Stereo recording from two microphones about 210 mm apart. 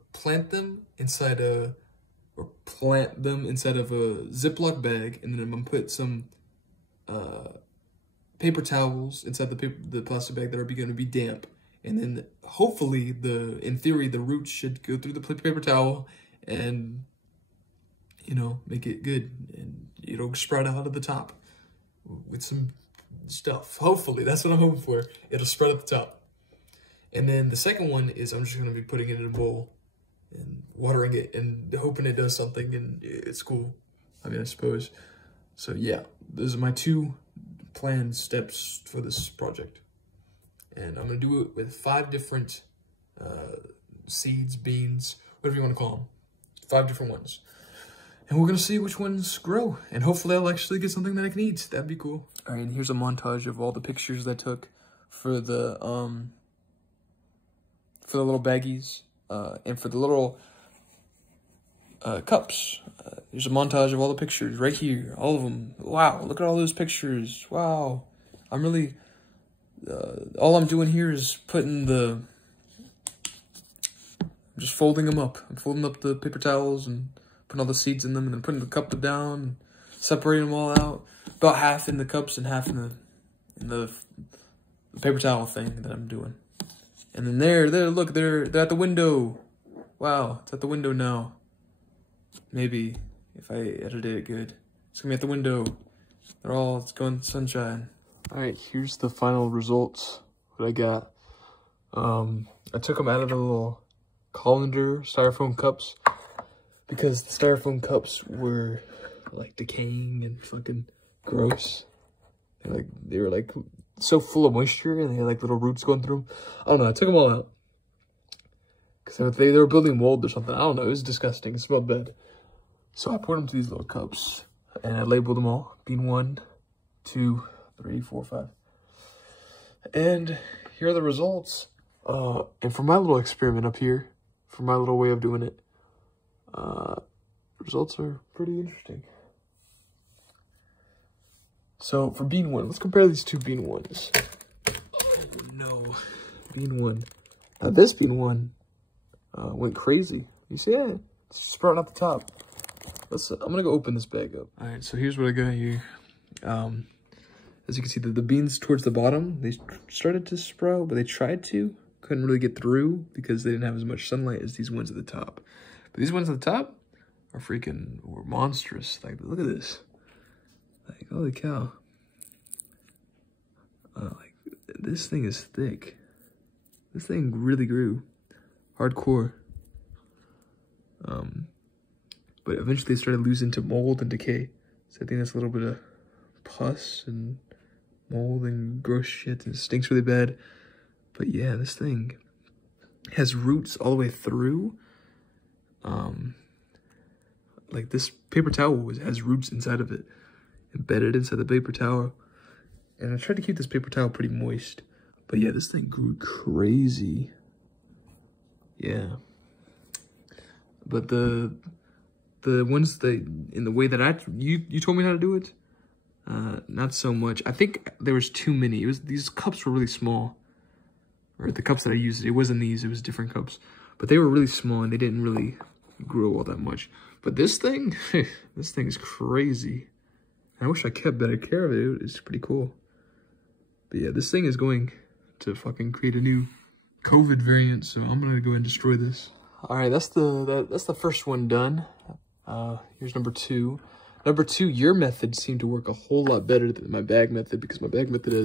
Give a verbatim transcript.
plant them inside a, or plant them inside of a Ziploc bag, and then I'm gonna put some uh, paper towels inside the paper, the plastic bag that are going to be damp, and then hopefully the, in theory, the roots should go through the paper towel and, you know, make it good, and it'll sprout out of the top with some stuff. Hopefully, that's what I'm hoping for. It'll sprout at the top. And then the second one is I'm just going to be putting it in a bowl and watering it and hoping it does something, and it's cool. I mean, I suppose. So yeah, those are my two planned steps for this project. And I'm going to do it with five different uh, seeds, beans, whatever you want to call them. Five different ones. And we're going to see which ones grow. And hopefully I'll actually get something that I can eat. That'd be cool. All right, and here's a montage of all the pictures I took for the, um, for the little baggies. Uh, and for the little uh, cups. Uh, there's a montage of all the pictures right here. All of them. Wow, look at all those pictures. Wow. I'm really... Uh, all I'm doing here is putting the... I'm just folding them up. I'm folding up the paper towels and putting all the seeds in them, and then putting the cup down, and separating them all out. About half in the cups and half in the in the, the paper towel thing that I'm doing. And then there, there, look, they're they're at the window. Wow, it's at the window now. Maybe if I edited it good, it's gonna be at the window. They're all, it's going sunshine. All right, here's the final results. What I got. Um, I took them out of the little colander styrofoam cups because the styrofoam cups were like decaying and fucking gross. They're like they were like so full of moisture, and they had like little roots going through them. I don't know. I took them all out because they they were building mold or something. I don't know. It was disgusting. It smelled bad. So I poured them to these little cups, and I labeled them all. Bean one, two, three, four, five. And here are the results. Uh, and for my little experiment up here, for my little way of doing it, uh, results are pretty interesting. So for bean one, let's compare these two bean ones. Oh no, bean one. Now this bean one uh, went crazy. You see that? It's sprouting out the top. Let's. Uh, I'm gonna go open this bag up. All right, so here's what I got here. Um, as you can see, the, the beans towards the bottom, they started to sprout, but they tried to. Couldn't really get through because they didn't have as much sunlight as these ones at the top. But these ones at the top are freaking were monstrous. Like, look at this. Like, holy cow. Uh, like, this thing is thick. This thing really grew. Hardcore. Um, but eventually it started losing to mold and decay. So I think that's a little bit of pus and mold and gross shit, and it stinks really bad. But yeah, this thing has roots all the way through. Um, like this paper towel has roots inside of it, embedded inside the paper towel. And I tried to keep this paper towel pretty moist. But yeah, this thing grew crazy. Yeah. But the the ones that, in the way that I, you, you told me how to do it, uh, not so much. I think there was too many. It was, these cups were really small. Or the cups that I used, it wasn't these, it was different cups. But they were really small and they didn't really grow all that much. But this thing, this thing is crazy. I wish I kept better care of it. It's pretty cool. But yeah, this thing is going to fucking create a new COVID variant, so I'm gonna go ahead and destroy this. All right, that's the that, that's the first one done. Uh, here's number two. Number two, your method seemed to work a whole lot better than my bag method because my bag method is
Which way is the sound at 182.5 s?
10° left (ahead or behind).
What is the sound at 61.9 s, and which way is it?
Speech, 10° left (ahead or behind).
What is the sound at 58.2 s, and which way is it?
Speech, 10° left (ahead or behind).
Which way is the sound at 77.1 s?
25° left (ahead or behind).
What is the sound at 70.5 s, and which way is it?
Speech, 10° left (ahead or behind).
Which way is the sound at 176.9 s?
10° left (ahead or behind).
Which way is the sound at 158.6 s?
60° left (ahead or behind).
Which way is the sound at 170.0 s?
10° left (ahead or behind).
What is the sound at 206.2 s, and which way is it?
Speech, 20° left (ahead or behind).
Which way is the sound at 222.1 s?
50° left (ahead or behind).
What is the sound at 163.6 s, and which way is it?
Speech, centre (ahead or behind).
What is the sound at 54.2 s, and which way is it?
Speech, 25° left (ahead or behind).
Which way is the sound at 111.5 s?
20° right (ahead or behind).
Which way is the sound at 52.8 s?
10° left (ahead or behind).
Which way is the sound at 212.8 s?
55° left (ahead or behind).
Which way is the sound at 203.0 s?
10° left (ahead or behind).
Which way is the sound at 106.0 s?
10° left (ahead or behind).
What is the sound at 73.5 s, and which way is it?
Scissors, 10° left (ahead or behind).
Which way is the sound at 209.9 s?
15° left (ahead or behind).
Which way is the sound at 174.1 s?
10° left (ahead or behind).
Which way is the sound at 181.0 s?
Centre (ahead or behind).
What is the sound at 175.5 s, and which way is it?
Speech, 10° left (ahead or behind).